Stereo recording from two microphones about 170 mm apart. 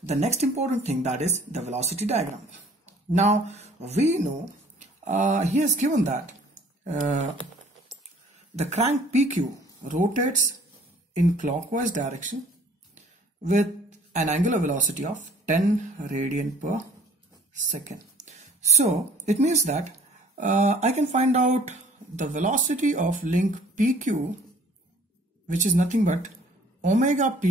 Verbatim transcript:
the next important thing, that is the velocity diagram. Now we know uh, he has given that uh, the crank P Q rotates in clockwise direction with an angular velocity of ten radian per second. So it means that uh, I can find out the velocity of link P Q, which is nothing but omega P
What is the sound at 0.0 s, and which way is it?
Speech, 40° right (ahead or behind).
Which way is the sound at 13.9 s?
45° right (ahead or behind).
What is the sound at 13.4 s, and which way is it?
Speech, 45° right (ahead or behind).